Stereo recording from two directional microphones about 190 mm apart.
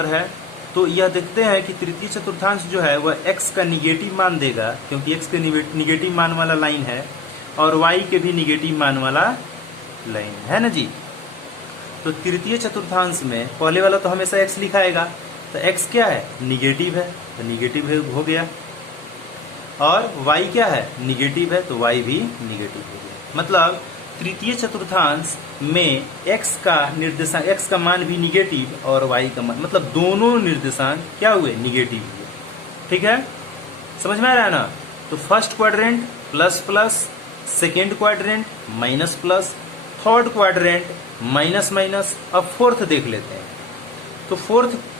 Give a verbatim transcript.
है तो यह देखते हैं कि तृतीय चतुर्थांश जो है वह x का निगेटिव मान देगा, क्योंकि x के निगेटिव मान वाला लाइन है और y के भी निगेटिव मान वाला लाइन है ना जी। तो तृतीय चतुर्थांश में पहले वाला तो हमेशा x लिखाएगा, तो x क्या है, निगेटिव है, तो निगेटिव हो गया, और y क्या है, निगेटिव है, तो y भी निगेटिव हो गया। मतलब तृतीय चतुर्थांश में x का निर्देशांक x का मान भी निगेटिव और y का मान, मतलब दोनों निर्देशांक क्या हुए, निगेटिव हुए। ठीक है, समझ में आ रहा है ना। तो first quadrant plus plus, second quadrant minus plus, third quadrant minus minus. अब फोर्थ देख लेते हैं। तो फोर्थ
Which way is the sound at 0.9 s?
15° left (ahead or behind).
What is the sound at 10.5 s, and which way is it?
Speech, 10° left (ahead or behind).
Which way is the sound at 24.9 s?
10° left (ahead or behind).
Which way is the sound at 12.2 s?
15° left (ahead or behind).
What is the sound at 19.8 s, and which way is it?
Speech, 15° left (ahead or behind).